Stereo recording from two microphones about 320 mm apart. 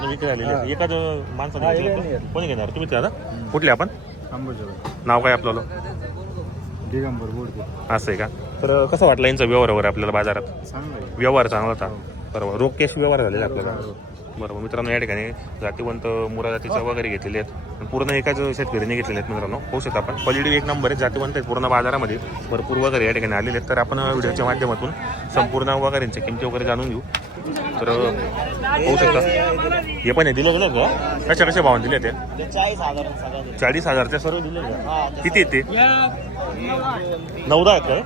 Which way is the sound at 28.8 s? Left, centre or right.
Right.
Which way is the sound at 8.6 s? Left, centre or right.
Centre.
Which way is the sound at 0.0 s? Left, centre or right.
Centre.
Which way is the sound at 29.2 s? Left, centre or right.
Right.